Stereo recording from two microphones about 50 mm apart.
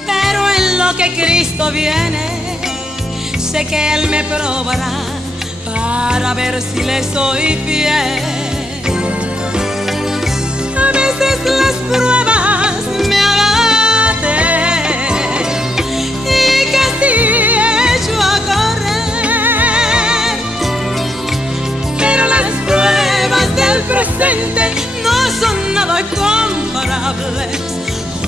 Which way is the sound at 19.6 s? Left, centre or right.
Centre.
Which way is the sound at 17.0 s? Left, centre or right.
Right.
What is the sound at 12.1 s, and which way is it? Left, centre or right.
Music, right.